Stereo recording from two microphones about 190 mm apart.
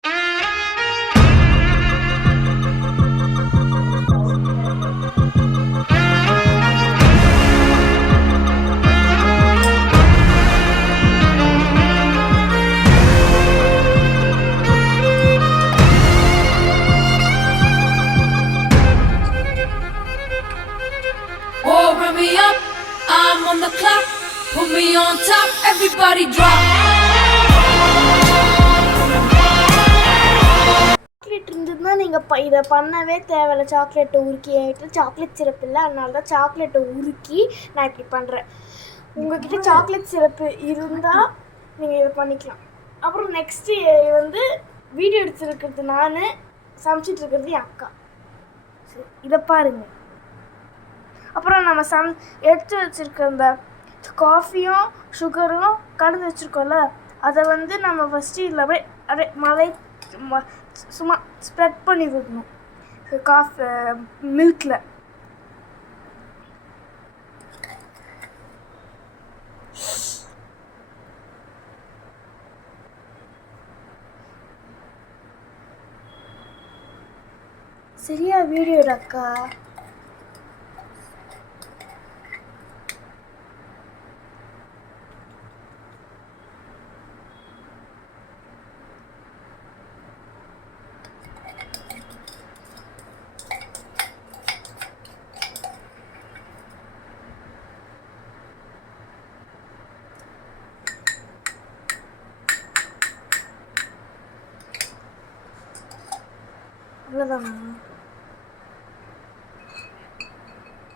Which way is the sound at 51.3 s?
10° left (ahead or behind).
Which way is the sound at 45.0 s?
30° left (ahead or behind).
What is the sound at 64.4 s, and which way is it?
A woman's voice, 15° left (ahead or behind).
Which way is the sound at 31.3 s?
30° left (ahead or behind).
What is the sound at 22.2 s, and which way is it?
Music, centre (ahead or behind).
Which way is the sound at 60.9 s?
15° left (ahead or behind).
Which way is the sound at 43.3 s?
35° left (ahead or behind).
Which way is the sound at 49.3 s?
10° left (ahead or behind).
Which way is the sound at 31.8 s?
30° left (ahead or behind).